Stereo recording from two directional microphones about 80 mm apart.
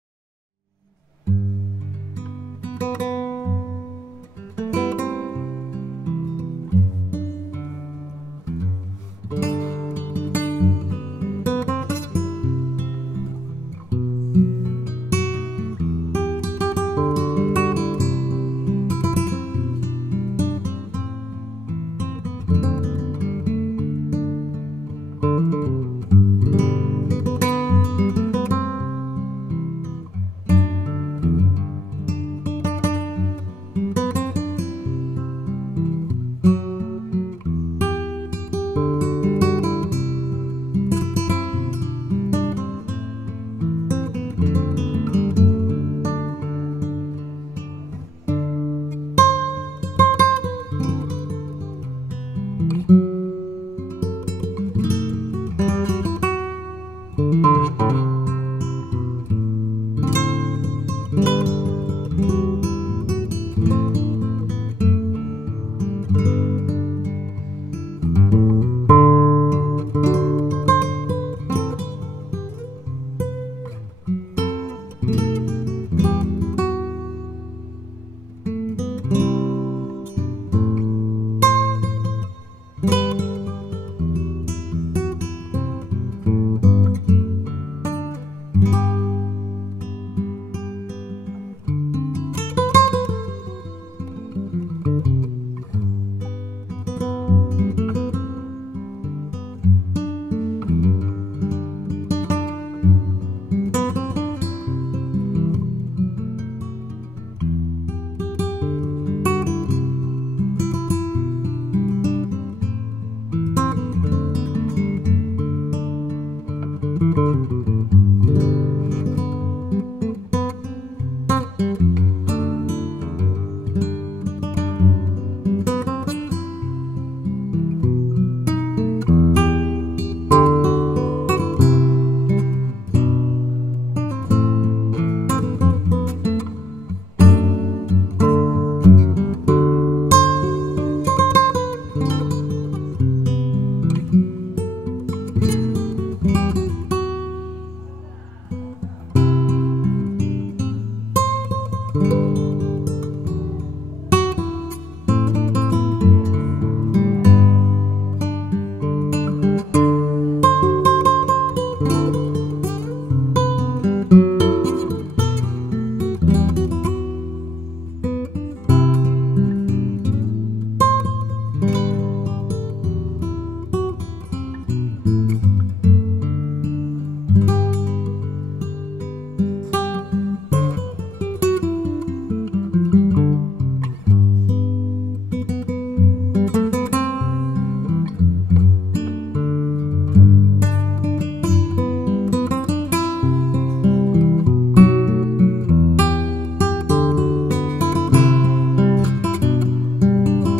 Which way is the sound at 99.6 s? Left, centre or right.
Left.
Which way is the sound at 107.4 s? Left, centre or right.
Left.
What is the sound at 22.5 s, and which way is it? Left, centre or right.
Music, left.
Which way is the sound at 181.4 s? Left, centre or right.
Left.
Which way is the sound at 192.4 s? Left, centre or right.
Left.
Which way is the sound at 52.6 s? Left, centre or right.
Left.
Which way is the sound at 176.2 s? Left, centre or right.
Left.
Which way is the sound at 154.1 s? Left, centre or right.
Left.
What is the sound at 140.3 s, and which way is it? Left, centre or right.
Music, left.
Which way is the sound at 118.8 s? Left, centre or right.
Left.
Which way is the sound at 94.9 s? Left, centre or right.
Left.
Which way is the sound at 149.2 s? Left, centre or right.
Left.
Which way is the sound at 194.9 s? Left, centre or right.
Left.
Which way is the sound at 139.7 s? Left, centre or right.
Centre.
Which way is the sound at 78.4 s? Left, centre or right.
Left.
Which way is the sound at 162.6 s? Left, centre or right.
Left.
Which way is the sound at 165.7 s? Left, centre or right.
Left.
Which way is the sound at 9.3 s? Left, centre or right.
Left.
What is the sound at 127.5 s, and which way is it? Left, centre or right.
Music, left.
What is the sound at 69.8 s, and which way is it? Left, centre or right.
Music, left.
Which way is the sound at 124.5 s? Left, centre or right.
Left.